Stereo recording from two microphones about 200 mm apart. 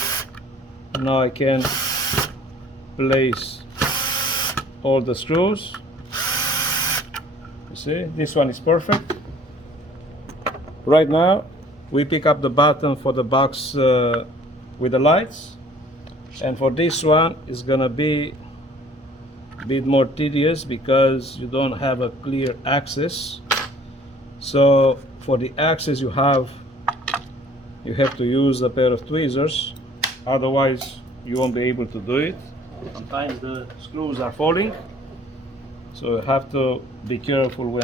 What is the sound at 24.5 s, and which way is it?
Speech, 30° left (ahead or behind).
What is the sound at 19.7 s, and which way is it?
Speech, 30° left (ahead or behind).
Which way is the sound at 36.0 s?
30° left (ahead or behind).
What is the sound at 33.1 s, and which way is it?
Speech, 20° right (ahead or behind).